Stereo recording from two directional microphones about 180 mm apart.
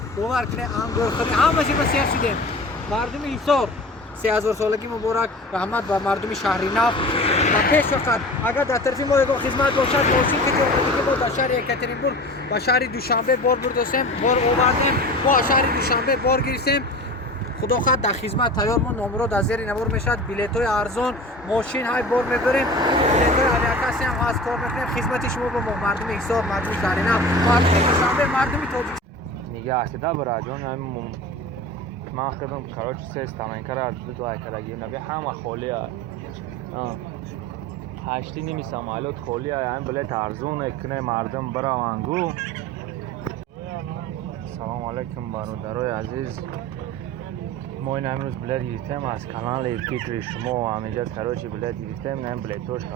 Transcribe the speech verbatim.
Bolar ki ангорхори ҳамаша ба сер шудем. Мардуми Ҳисор се ҳазор солаги муборак, раҳмат ба мардуми шаҳри Нав. Ва пешвақт агар дар тарафи мо ягон хизмат бошад, мошин ки мо дар шаҳри Екатеринбург ба шаҳри Душанбе бор бурдосем, бор овардем, мо шаҳри Душанбе бор гирисем. Худохоҳ дар хизмат тайёр мо номро дар зери навор мешавад. Билетҳои арзон, мошин ҳай бор мебарем. Билетҳои авиакаси ҳам ҳаст, кор мекунем. Хизмати шумо ба мо мардуми Ҳисор, мардуми шаҳри Нав, мардуми Душанбе, мардуми Тоҷикистон. Нигоҳ да браҷон ман худам короче се стаманкара ду дойкараги наби ҳама холия ҳашти ними самолёт холия ям билет арзон кune мардум биравангу. Салому алайкум бародарои азиз. Мо ин амрӯз билет гирифтем аз канали фикри шумо ҳамеҷа короче билет гирифтем, нам билетош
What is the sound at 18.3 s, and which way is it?
Speech, 30° left (ahead or behind).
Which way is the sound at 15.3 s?
50° left (ahead or behind).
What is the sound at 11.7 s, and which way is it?
Speech, 65° left (ahead or behind).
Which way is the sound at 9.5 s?
25° left (ahead or behind).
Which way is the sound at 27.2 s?
20° right (ahead or behind).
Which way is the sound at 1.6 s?
55° left (ahead or behind).